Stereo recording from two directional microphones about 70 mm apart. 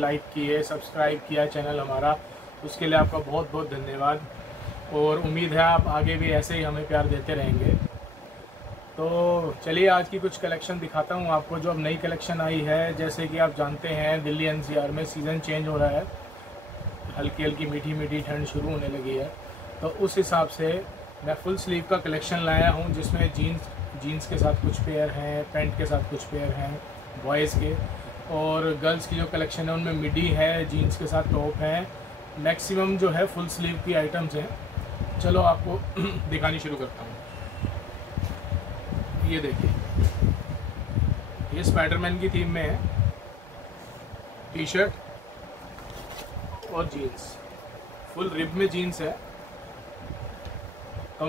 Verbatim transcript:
Like किए, subscribe किया channel हमारा, उसके लिए आपका बहुत बहुत धन्यवाद। और उम्मीद है आप आगे भी ऐसे ही हमें प्यार देते रहेंगे। तो चलिए आज की कुछ कलेक्शन दिखाता हूँ आपको, जो अब नई कलेक्शन आई है। जैसे कि आप जानते हैं दिल्ली एन सी आर में सीज़न चेंज हो रहा है, हल्की हल्की मीठी मीठी ठंड शुरू होने लगी है, तो उस हिसाब से मैं फुल स्लीव का कलेक्शन लाया हूँ, जिसमें जीन्स जीन्स के साथ कुछ पेयर हैं, पैंट के साथ कुछ पेयर हैं बॉयज़ के, और गर्ल्स की जो कलेक्शन है उनमें मिडी है, जीन्स के साथ टॉप है, मैक्सिमम जो है फुल स्लीव की आइटम्स हैं। चलो आपको दिखानी शुरू करता हूँ। ये देखिए, ये स्पाइडरमैन की थीम में है, टी शर्ट और जीन्स, फुल रिब में जीन्स है। तो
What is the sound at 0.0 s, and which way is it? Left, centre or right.
Speech, centre.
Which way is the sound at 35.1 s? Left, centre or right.
Centre.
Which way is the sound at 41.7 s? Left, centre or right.
Centre.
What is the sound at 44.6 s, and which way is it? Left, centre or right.
Speech, centre.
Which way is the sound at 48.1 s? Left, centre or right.
Centre.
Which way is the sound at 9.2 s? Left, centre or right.
Centre.